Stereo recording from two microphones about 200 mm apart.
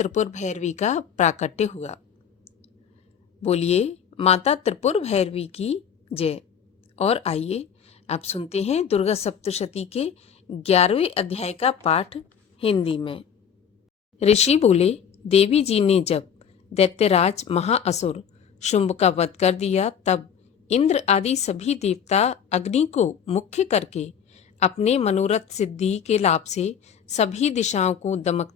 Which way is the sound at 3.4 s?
30° left (ahead or behind).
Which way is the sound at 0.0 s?
35° left (ahead or behind).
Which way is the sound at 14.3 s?
30° left (ahead or behind).